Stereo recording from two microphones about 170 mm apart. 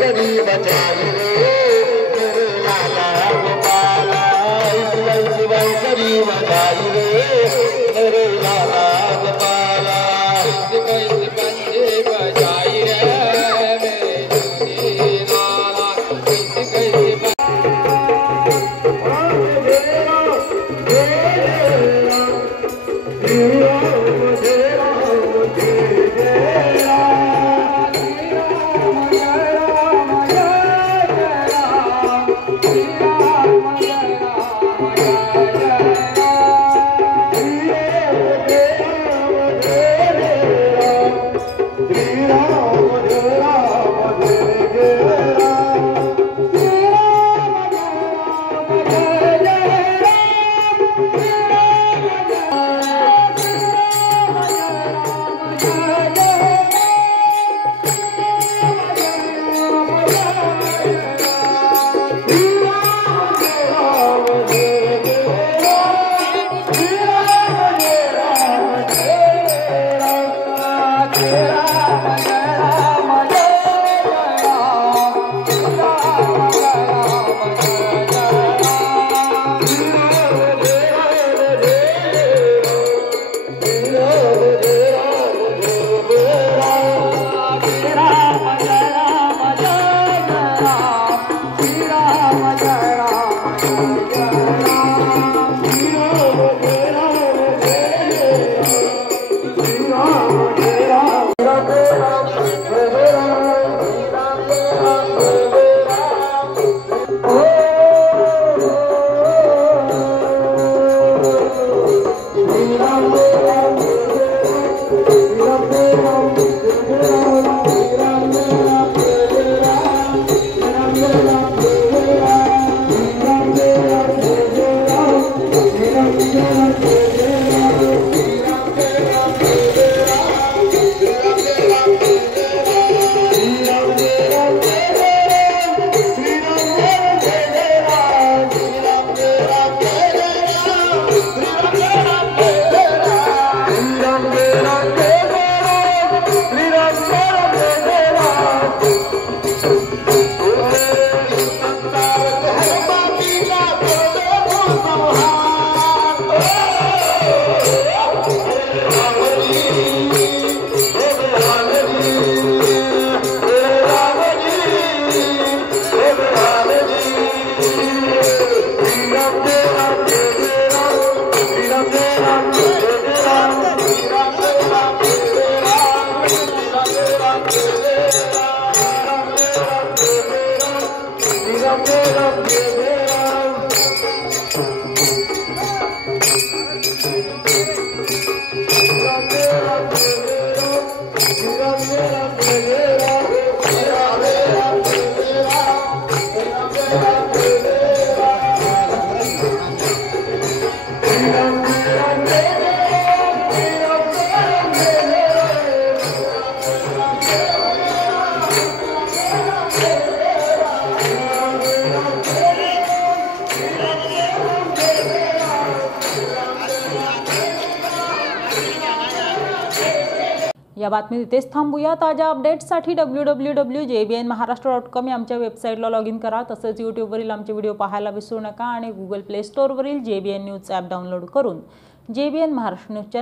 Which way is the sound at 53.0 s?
25° left (ahead or behind).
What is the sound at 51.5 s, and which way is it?
Music, 85° right.